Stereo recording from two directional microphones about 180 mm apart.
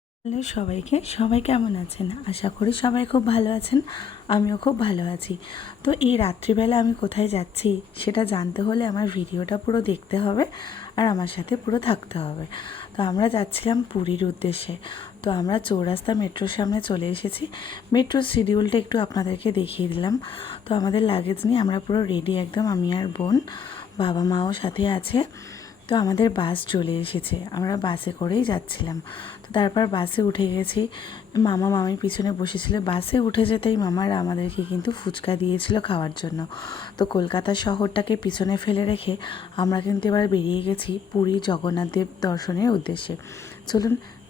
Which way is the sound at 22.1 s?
30° left (ahead or behind).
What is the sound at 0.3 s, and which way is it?
Speech, 40° left (ahead or behind).